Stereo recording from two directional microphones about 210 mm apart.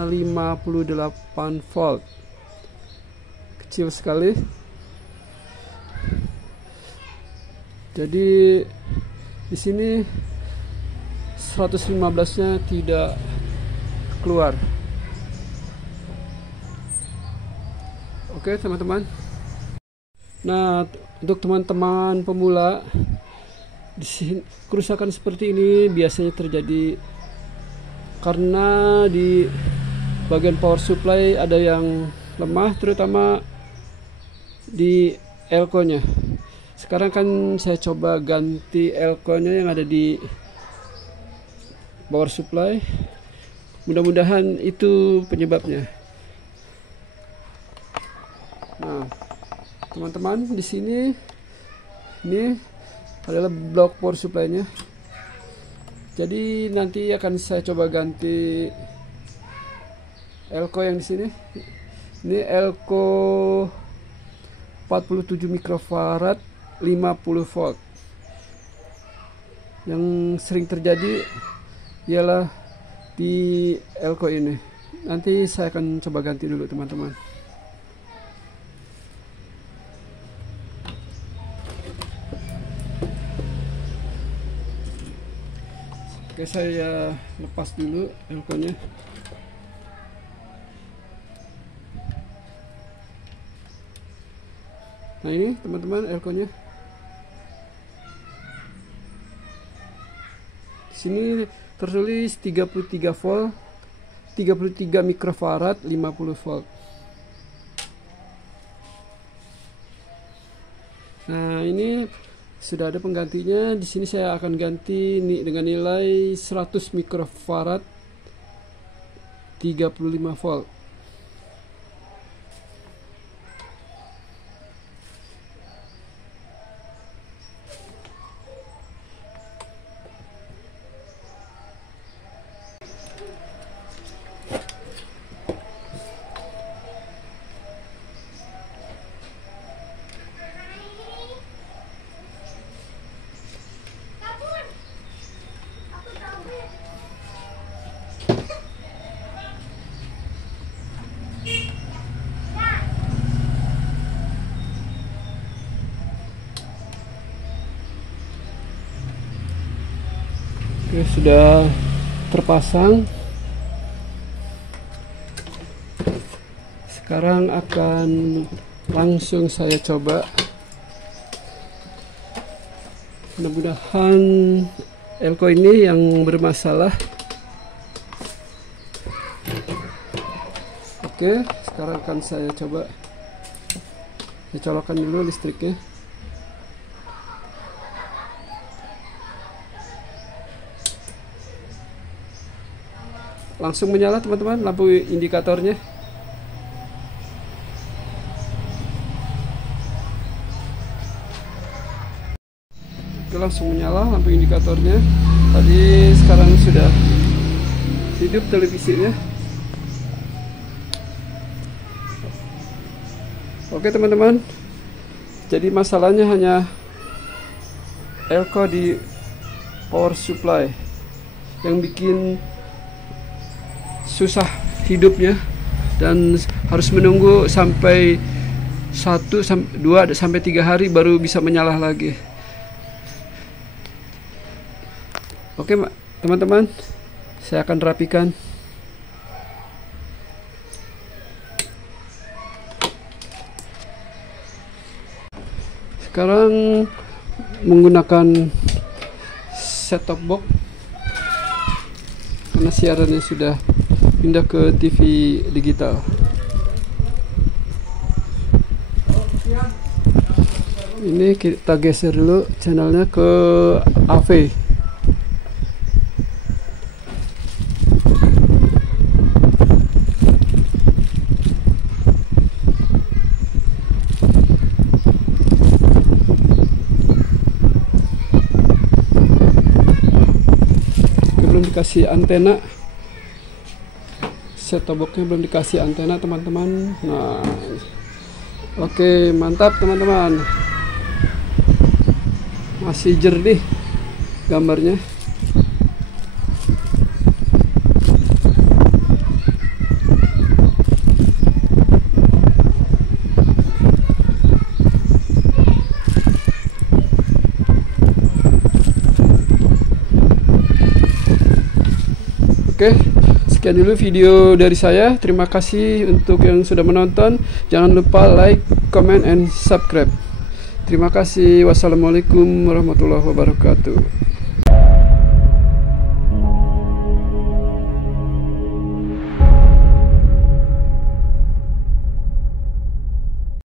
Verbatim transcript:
lima puluh delapan volt, kecil sekali. Jadi di sini seratus lima belas nya tidak keluar. Oke teman-teman. Nah, untuk teman-teman pemula, di sini kerusakan seperti ini biasanya terjadi karena di bagian power supply ada yang lemah, terutama di elko-nya. Sekarang kan saya coba ganti elko-nya yang ada di power supply. Mudah-mudahan itu penyebabnya. Nah, teman-teman, di sini ini adalah blok power supply-nya. Jadi nanti akan saya coba ganti elko yang di sini. Ini elko empat puluh tujuh mikrofarad lima puluh volt. Yang sering terjadi ialah di elko ini. Nanti saya akan coba ganti dulu teman-teman. Oke, saya lepas dulu elko-nya. Nah, ini teman-teman elko-nya. Di sini tertulis tiga puluh tiga volt, tiga puluh tiga mikrofarad, lima puluh volt. Nah, ini sudah ada penggantinya. Di sini saya akan ganti dengan nilai seratus mikrofarad, tiga puluh lima volt. Oke, sudah terpasang. Sekarang akan langsung saya coba. Mudah-mudahan elko ini yang bermasalah. Oke, sekarang akan saya coba saya colokkan dulu listriknya. Langsung menyala teman-teman lampu indikatornya. Oke, langsung menyala lampu indikatornya. Tadi sekarang sudah hidup televisinya. Oke teman-teman, jadi masalahnya hanya elko di power supply yang bikin susah hidupnya, dan harus menunggu sampai satu, dua sampai tiga hari baru bisa menyala lagi. Oke teman-teman, saya akan rapikan. Sekarang menggunakan set top box karena siarannya sudah pindah ke T V digital. Ini kita geser dulu channelnya ke A V. Belum dikasih antena. Set top boxnya belum dikasih antena teman-teman. Nah, oke, mantap teman-teman, masih jernih gambarnya. Oke, sekian dulu video dari saya. Terima kasih untuk yang sudah menonton. Jangan lupa like, comment, and subscribe. Terima kasih. Wassalamualaikum warahmatullahi wabarakatuh.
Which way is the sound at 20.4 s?
30° right (ahead or behind).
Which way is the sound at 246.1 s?
10° left (ahead or behind).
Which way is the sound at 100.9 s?
20° right (ahead or behind).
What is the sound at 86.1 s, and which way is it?
Speech, 40° right (ahead or behind).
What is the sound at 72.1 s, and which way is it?
Speech, 15° right (ahead or behind).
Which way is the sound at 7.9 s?
15° right (ahead or behind).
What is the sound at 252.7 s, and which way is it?
Speech, 10° left (ahead or behind).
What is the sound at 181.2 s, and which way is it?
Speech, 20° right (ahead or behind).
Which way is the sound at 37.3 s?
20° right (ahead or behind).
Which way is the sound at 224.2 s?
5° left (ahead or behind).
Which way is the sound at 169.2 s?
25° right (ahead or behind).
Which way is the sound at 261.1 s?
Centre (ahead or behind).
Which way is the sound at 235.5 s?
5° left (ahead or behind).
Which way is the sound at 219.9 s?
5° left (ahead or behind).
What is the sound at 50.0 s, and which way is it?
Speech, 20° right (ahead or behind).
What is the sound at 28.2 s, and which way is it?
Speech, 25° right (ahead or behind).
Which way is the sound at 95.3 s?
20° right (ahead or behind).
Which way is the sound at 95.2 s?
25° right (ahead or behind).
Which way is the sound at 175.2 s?
50° right (ahead or behind).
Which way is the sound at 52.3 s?
15° right (ahead or behind).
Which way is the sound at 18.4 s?
10° right (ahead or behind).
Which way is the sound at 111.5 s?
25° right (ahead or behind).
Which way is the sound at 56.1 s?
20° right (ahead or behind).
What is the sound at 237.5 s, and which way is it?
Speech, 5° left (ahead or behind).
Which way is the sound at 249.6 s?
5° left (ahead or behind).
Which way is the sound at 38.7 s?
35° right (ahead or behind).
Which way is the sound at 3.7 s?
15° right (ahead or behind).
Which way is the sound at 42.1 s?
35° right (ahead or behind).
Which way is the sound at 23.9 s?
30° right (ahead or behind).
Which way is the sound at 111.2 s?
50° right (ahead or behind).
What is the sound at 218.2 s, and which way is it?
Speech, 5° left (ahead or behind).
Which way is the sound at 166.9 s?
45° right (ahead or behind).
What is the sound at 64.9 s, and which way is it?
Speech, 15° right (ahead or behind).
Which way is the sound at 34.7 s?
30° right (ahead or behind).